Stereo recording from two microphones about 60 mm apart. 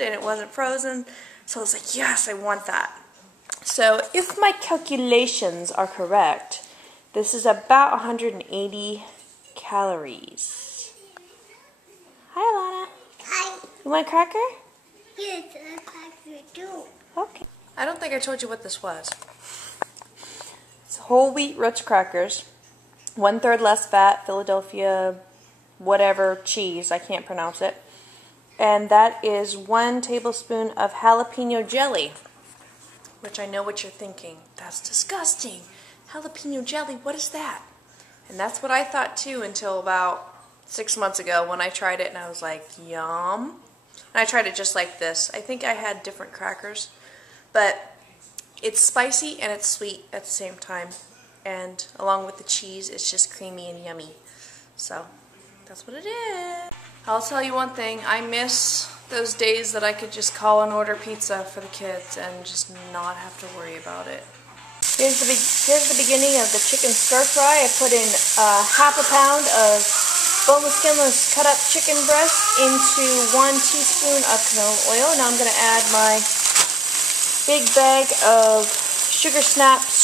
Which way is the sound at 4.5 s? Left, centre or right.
Right.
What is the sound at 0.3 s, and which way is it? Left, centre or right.
Speech, centre.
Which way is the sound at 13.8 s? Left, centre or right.
Right.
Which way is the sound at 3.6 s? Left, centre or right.
Centre.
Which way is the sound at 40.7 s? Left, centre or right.
Centre.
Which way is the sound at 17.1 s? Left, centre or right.
Centre.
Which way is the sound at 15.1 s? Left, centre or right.
Centre.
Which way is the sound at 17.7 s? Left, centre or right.
Centre.